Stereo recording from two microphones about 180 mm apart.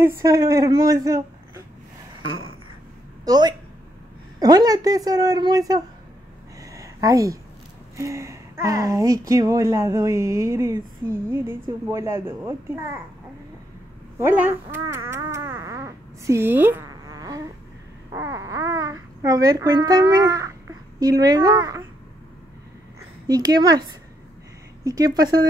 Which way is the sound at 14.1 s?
10° right (ahead or behind).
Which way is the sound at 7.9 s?
15° right (ahead or behind).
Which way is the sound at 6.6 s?
20° right (ahead or behind).